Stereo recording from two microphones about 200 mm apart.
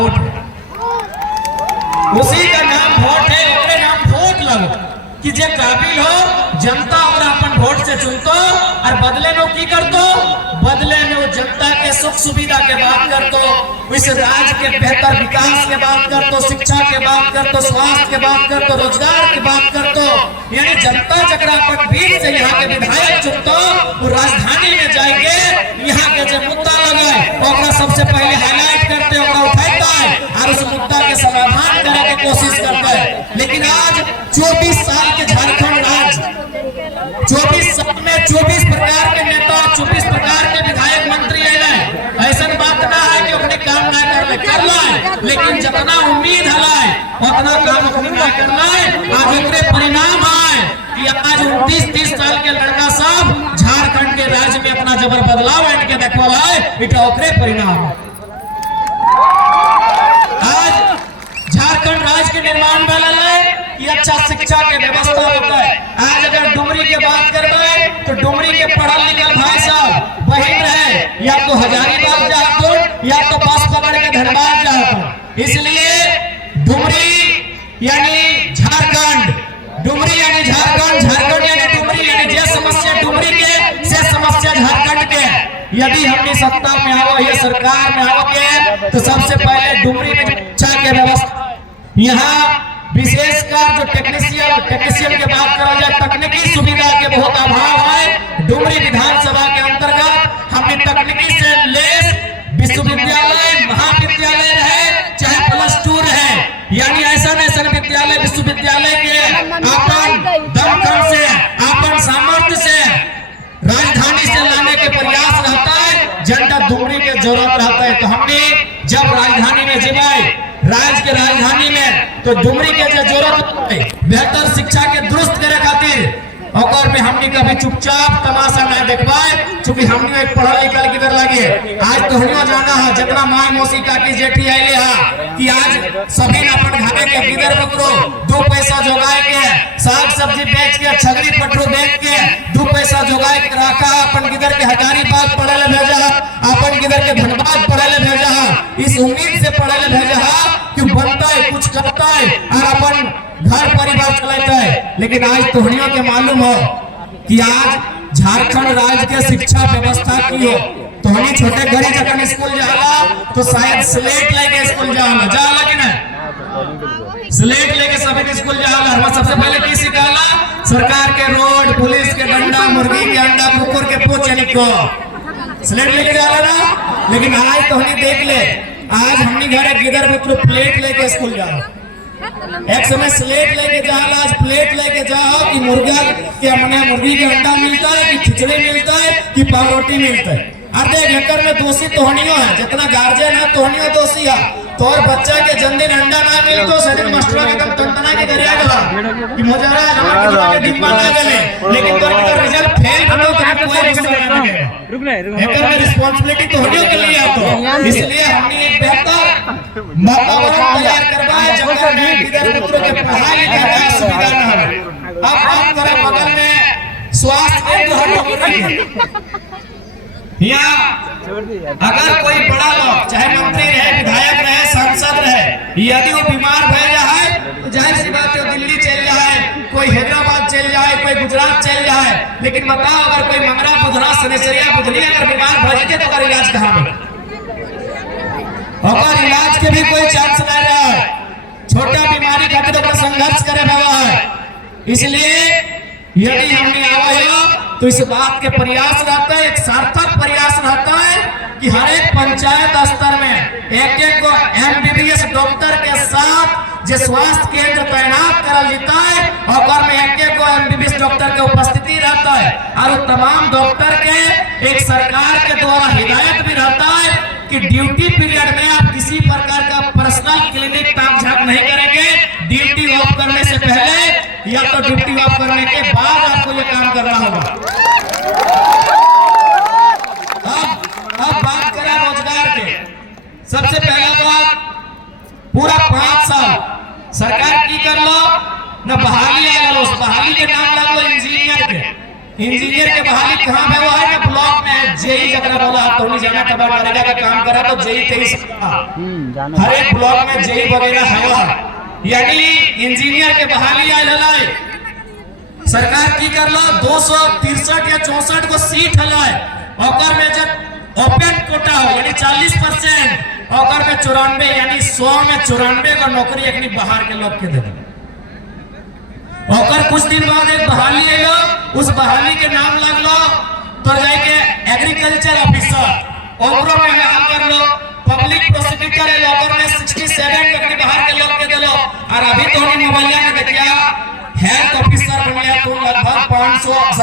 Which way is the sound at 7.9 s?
60° right (ahead or behind).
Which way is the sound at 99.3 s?
45° right (ahead or behind).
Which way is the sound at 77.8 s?
45° right (ahead or behind).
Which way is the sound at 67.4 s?
45° right (ahead or behind).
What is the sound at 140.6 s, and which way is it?
A man's voice, 45° right (ahead or behind).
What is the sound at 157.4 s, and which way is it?
A man's voice, 40° right (ahead or behind).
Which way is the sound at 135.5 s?
55° right (ahead or behind).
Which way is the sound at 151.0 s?
45° right (ahead or behind).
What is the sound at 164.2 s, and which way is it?
A man's voice, 45° right (ahead or behind).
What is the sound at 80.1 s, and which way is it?
Music, 45° right (ahead or behind).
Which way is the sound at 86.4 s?
45° right (ahead or behind).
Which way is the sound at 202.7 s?
45° right (ahead or behind).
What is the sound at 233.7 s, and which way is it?
A man's voice, 40° right (ahead or behind).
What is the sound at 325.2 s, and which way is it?
A man's voice, 50° right (ahead or behind).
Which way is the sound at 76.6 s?
45° right (ahead or behind).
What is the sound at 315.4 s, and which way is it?
A man's voice, 50° right (ahead or behind).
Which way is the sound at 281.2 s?
45° right (ahead or behind).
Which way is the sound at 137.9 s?
45° right (ahead or behind).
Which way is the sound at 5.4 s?
65° right (ahead or behind).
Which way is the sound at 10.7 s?
50° right (ahead or behind).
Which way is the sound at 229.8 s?
60° right (ahead or behind).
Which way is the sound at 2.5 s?
40° right (ahead or behind).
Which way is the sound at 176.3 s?
45° right (ahead or behind).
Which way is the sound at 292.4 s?
45° right (ahead or behind).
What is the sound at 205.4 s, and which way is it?
A man's voice, 45° right (ahead or behind).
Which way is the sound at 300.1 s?
45° right (ahead or behind).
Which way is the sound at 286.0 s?
45° right (ahead or behind).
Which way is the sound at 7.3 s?
40° right (ahead or behind).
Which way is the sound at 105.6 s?
45° right (ahead or behind).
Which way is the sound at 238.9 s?
45° right (ahead or behind).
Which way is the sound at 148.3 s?
45° right (ahead or behind).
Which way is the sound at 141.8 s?
50° right (ahead or behind).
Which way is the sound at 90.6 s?
45° right (ahead or behind).